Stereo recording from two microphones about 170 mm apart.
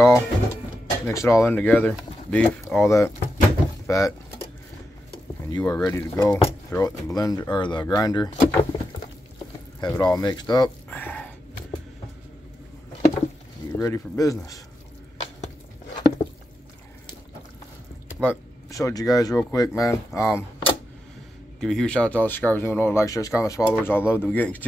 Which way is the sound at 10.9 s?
10° left (ahead or behind).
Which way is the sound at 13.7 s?
20° left (ahead or behind).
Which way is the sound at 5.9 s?
20° left (ahead or behind).